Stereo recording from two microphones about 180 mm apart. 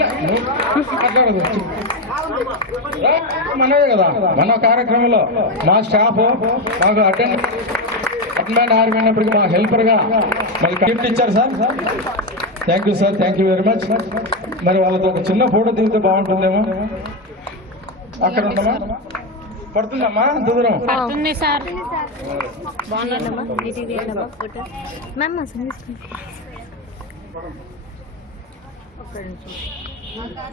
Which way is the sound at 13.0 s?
60° right (ahead or behind).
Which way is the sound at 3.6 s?
60° right (ahead or behind).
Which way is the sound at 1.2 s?
90° right.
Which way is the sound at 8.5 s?
65° right (ahead or behind).